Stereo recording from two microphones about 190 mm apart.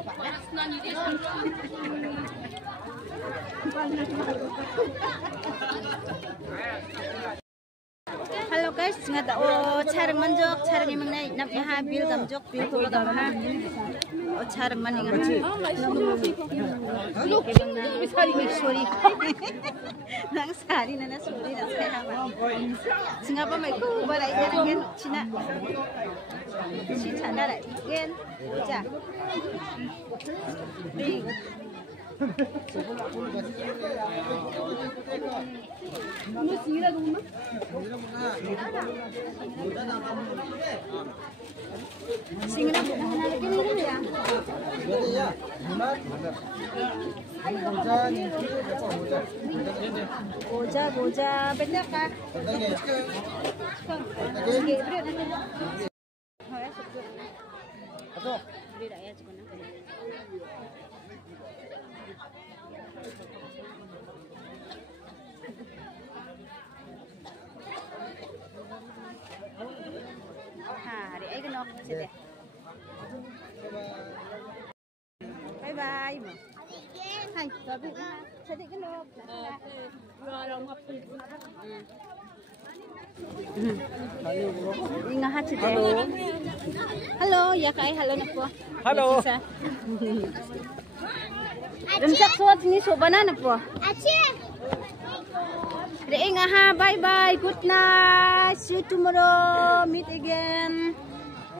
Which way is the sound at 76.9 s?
40° right (ahead or behind).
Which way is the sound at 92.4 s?
5° right (ahead or behind).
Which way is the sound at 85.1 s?
5° right (ahead or behind).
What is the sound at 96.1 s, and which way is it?
Speech, centre (ahead or behind).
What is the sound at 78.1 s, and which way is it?
Speech, 15° right (ahead or behind).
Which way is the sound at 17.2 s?
65° left (ahead or behind).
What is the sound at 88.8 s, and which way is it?
Speech, 5° left (ahead or behind).